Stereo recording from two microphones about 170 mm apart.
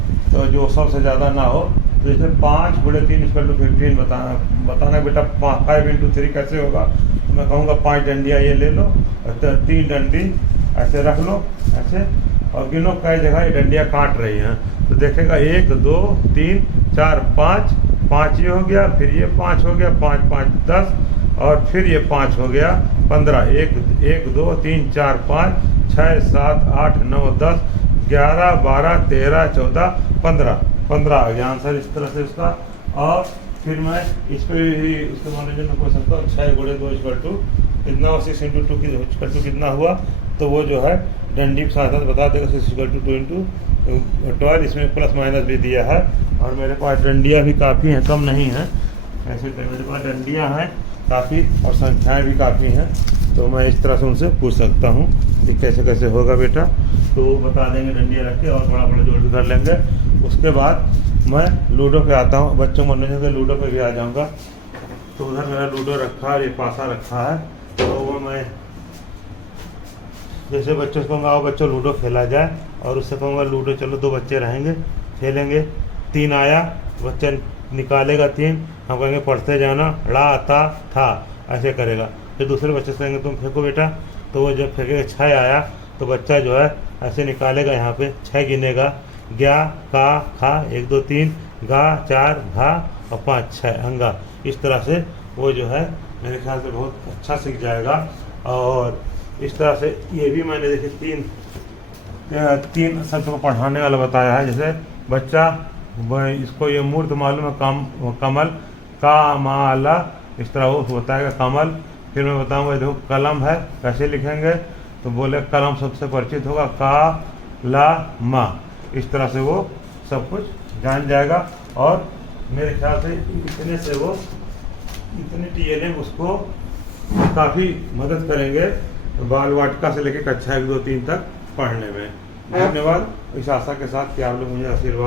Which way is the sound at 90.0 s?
50° left (ahead or behind).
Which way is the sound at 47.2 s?
40° right (ahead or behind).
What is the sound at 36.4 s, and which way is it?
A man's voice, 35° right (ahead or behind).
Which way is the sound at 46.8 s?
25° right (ahead or behind).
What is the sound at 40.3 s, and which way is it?
A man's voice, 35° right (ahead or behind).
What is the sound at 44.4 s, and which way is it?
A man's voice, 60° right (ahead or behind).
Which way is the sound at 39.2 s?
50° right (ahead or behind).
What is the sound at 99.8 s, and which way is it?
A man's voice, 10° left (ahead or behind).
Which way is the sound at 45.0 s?
60° right (ahead or behind).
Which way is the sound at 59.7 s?
25° right (ahead or behind).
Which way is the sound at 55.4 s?
25° right (ahead or behind).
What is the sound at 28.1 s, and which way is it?
Speech, centre (ahead or behind).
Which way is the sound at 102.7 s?
15° left (ahead or behind).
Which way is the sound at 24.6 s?
5° right (ahead or behind).